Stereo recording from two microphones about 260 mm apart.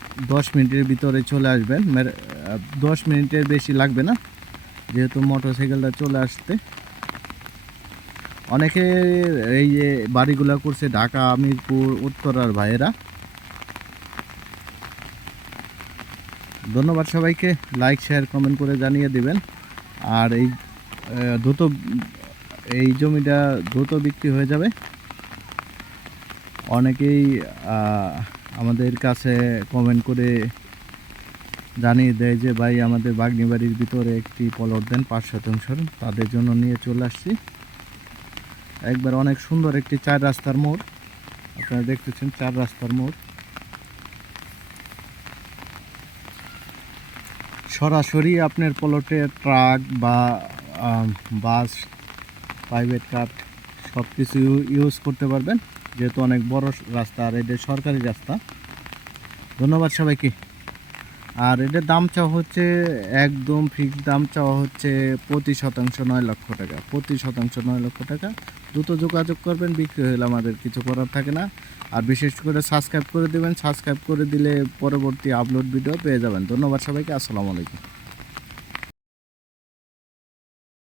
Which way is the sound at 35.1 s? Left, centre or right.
Centre.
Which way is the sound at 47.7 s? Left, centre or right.
Centre.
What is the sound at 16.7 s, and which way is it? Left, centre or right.
Speech, centre.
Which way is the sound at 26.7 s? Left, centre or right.
Centre.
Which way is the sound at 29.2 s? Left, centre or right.
Centre.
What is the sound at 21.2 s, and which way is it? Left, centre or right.
Speech, centre.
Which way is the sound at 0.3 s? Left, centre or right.
Centre.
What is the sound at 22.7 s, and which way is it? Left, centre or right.
Speech, centre.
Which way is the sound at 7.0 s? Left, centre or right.
Centre.